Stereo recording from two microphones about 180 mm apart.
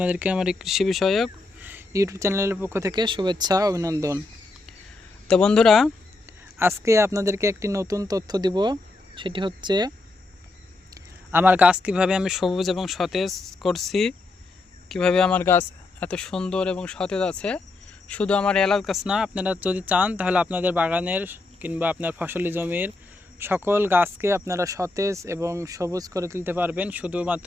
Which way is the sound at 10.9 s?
10° right (ahead or behind).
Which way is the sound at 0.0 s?
10° right (ahead or behind).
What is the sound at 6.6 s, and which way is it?
Speech, 15° right (ahead or behind).